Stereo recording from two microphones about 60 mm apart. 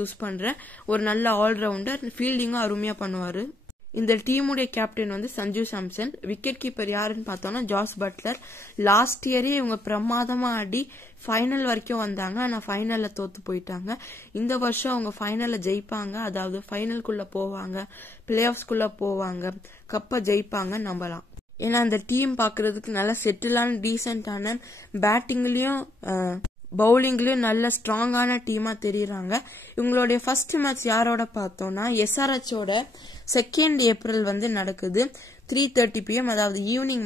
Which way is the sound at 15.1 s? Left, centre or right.
Left.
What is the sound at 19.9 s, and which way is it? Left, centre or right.
A woman's voice, left.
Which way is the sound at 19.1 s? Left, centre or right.
Left.